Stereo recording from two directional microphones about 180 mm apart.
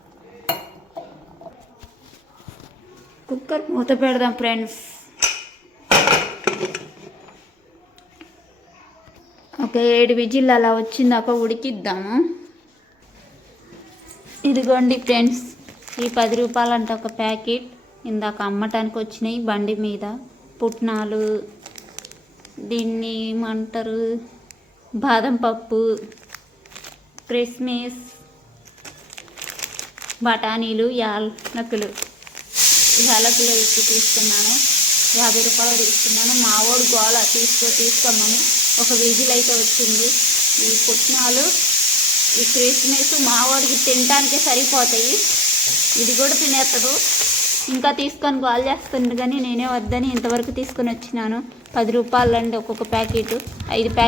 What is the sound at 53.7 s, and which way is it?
A woman's voice, centre (ahead or behind).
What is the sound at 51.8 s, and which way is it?
A woman's voice, 5° left (ahead or behind).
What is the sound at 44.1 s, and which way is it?
A woman's voice, centre (ahead or behind).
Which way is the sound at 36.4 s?
Centre (ahead or behind).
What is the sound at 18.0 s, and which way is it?
A woman's voice, centre (ahead or behind).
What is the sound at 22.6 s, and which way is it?
A woman's voice, centre (ahead or behind).